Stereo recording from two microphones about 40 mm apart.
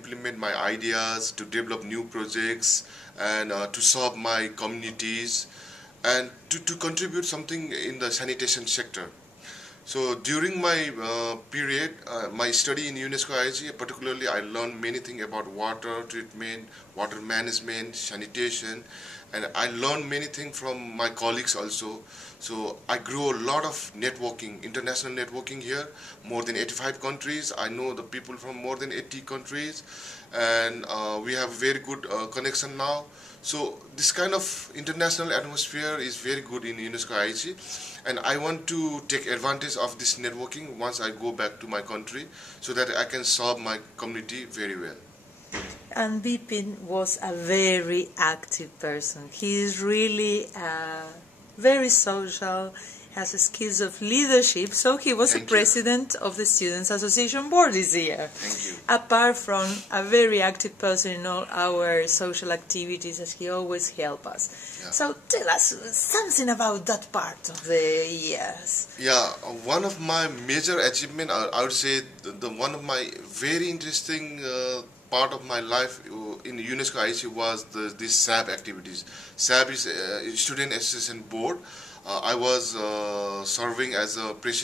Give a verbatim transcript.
implement my ideas, to develop new projects, and uh, to serve my communities, and to, to contribute something in the sanitation sector. So during my uh, period, uh, my study in UNESCO I G, particularly I learned many things about water treatment, water management, sanitation, and I learned many things from my colleagues also. So I grew a lot of networking, international networking here, more than eighty-five countries. I know the people from more than eighty countries, and uh, we have very good uh, connection now. So this kind of international atmosphere is very good in UNESCO I G, and I want to take advantage of this networking once I go back to my country, so that I can serve my community very well. And Bipin was a very active person. He is really uh, very social, has skills of leadership, so he was Thank a president you. of the Students' Association Board this year. Thank you. Apart from a very active person in all our social activities, as he always helps us. Yeah. So tell us something about that part of the years. Yeah, one of my major achievements, I would say, the, the one of my very interesting uh, part of my life in UNESCO I G was the, this S A B activities. S A B is uh, Student Association Board. Uh, I was uh, serving as a president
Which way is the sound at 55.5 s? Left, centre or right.
Left.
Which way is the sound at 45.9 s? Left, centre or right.
Left.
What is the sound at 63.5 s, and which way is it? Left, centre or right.
A woman's voice, left.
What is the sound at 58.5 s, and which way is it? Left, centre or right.
Speech, left.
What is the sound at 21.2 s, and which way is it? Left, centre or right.
Speech, centre.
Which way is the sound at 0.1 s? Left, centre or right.
Centre.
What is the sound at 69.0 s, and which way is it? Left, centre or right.
Speech, centre.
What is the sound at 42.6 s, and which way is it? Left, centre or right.
Speech, centre.